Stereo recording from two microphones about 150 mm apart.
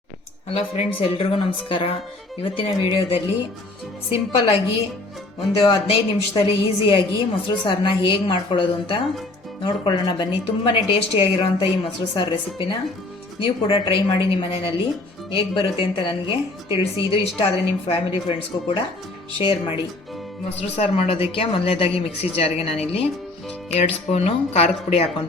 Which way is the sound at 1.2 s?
35° left (ahead or behind).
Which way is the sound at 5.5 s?
40° left (ahead or behind).